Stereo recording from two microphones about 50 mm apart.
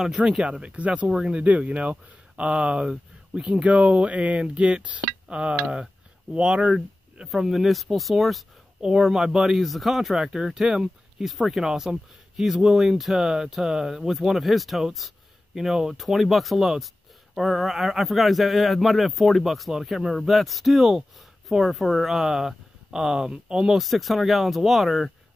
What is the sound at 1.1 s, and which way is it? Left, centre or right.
Speech, centre.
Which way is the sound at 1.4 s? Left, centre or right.
Right.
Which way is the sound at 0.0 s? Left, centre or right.
Centre.